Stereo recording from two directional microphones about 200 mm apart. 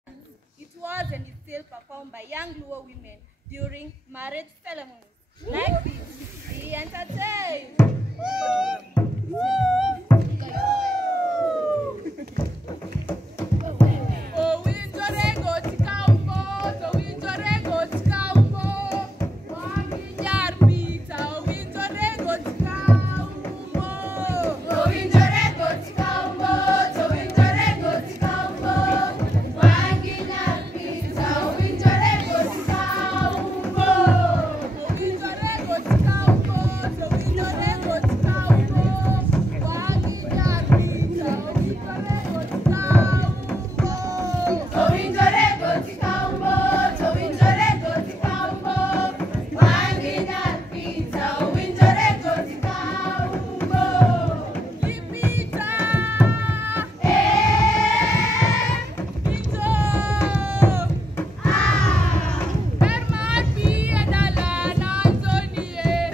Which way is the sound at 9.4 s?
Centre (ahead or behind).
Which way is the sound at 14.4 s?
5° right (ahead or behind).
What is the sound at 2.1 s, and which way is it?
A woman's voice, 10° right (ahead or behind).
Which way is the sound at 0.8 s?
10° right (ahead or behind).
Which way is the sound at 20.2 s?
5° right (ahead or behind).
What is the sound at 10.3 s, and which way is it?
Music, 45° right (ahead or behind).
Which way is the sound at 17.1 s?
5° right (ahead or behind).